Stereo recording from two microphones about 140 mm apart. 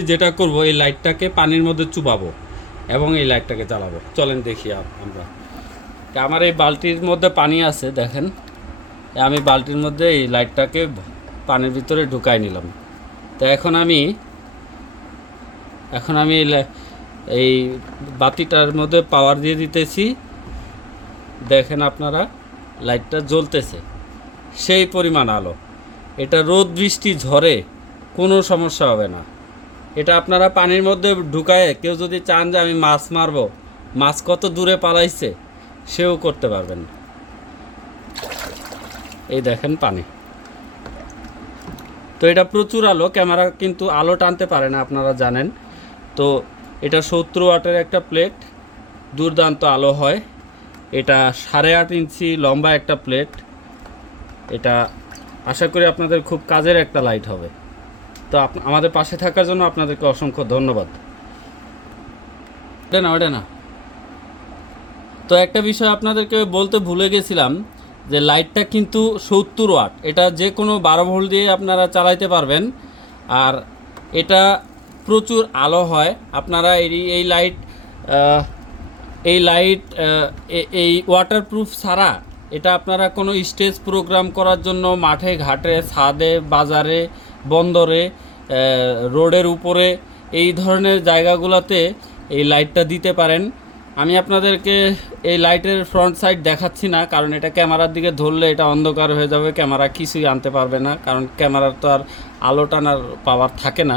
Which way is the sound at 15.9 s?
40° left (ahead or behind).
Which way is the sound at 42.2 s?
60° left (ahead or behind).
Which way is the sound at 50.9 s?
65° left (ahead or behind).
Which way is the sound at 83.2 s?
40° left (ahead or behind).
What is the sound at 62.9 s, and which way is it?
Speech, 40° left (ahead or behind).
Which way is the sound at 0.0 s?
55° left (ahead or behind).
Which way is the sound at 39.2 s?
45° left (ahead or behind).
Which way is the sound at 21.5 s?
50° left (ahead or behind).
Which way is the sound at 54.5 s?
60° left (ahead or behind).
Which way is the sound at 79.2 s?
55° left (ahead or behind).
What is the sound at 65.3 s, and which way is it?
Speech, 35° left (ahead or behind).